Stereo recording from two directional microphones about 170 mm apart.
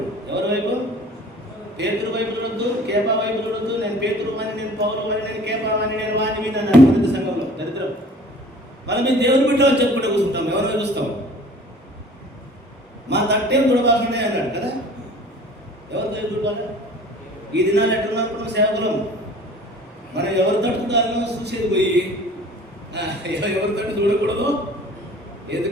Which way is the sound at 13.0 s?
85° right.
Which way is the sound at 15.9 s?
90° right.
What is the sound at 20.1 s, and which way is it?
A man's voice, 80° right.